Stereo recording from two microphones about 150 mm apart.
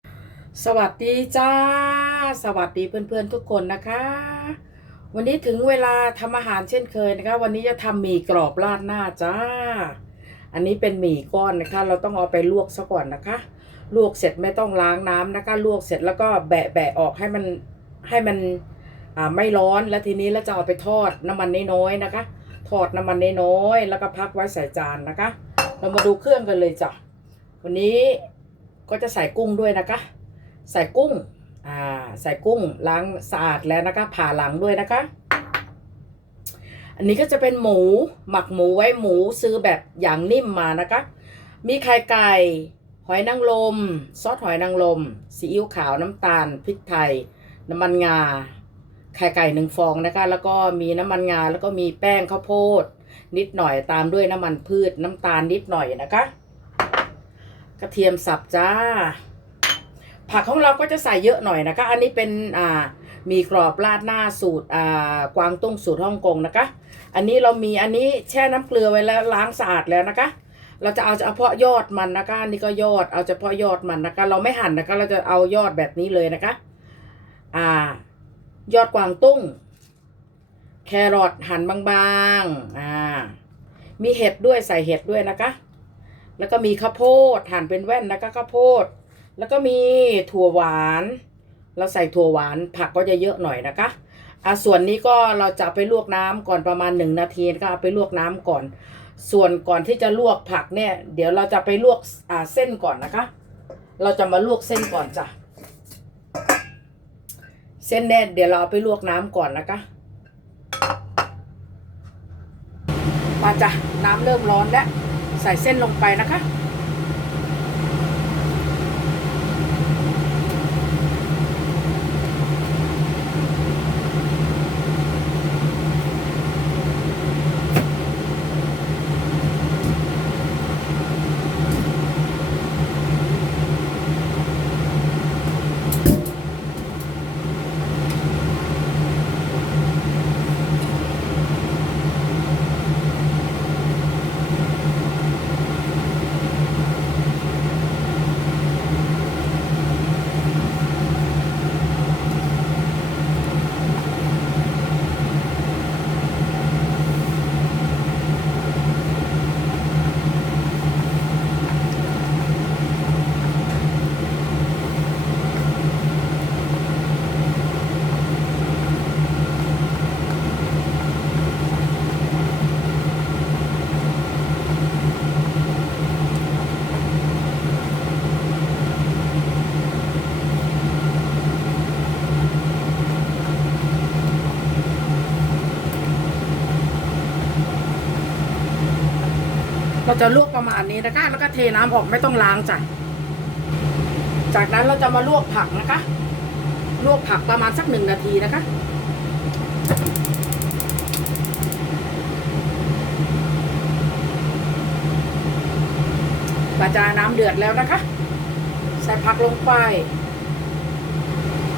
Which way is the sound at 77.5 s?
50° right (ahead or behind).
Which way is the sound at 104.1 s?
35° right (ahead or behind).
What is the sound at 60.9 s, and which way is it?
A woman's voice, 65° right (ahead or behind).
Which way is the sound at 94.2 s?
45° right (ahead or behind).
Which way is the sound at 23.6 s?
40° right (ahead or behind).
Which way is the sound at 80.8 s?
50° right (ahead or behind).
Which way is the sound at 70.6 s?
50° right (ahead or behind).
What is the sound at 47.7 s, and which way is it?
A woman's voice, 45° right (ahead or behind).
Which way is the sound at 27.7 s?
50° right (ahead or behind).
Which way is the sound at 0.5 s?
75° right (ahead or behind).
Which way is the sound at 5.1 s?
60° right (ahead or behind).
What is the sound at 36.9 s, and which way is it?
Speech, 50° right (ahead or behind).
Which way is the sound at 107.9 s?
55° right (ahead or behind).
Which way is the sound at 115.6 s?
80° right.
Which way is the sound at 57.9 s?
50° right (ahead or behind).